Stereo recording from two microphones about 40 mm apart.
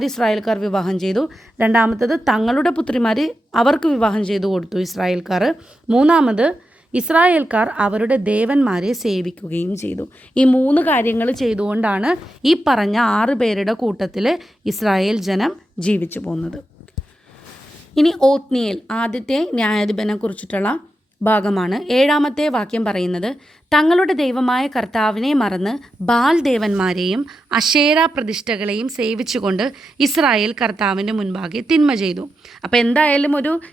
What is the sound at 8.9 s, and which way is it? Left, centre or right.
Speech, centre.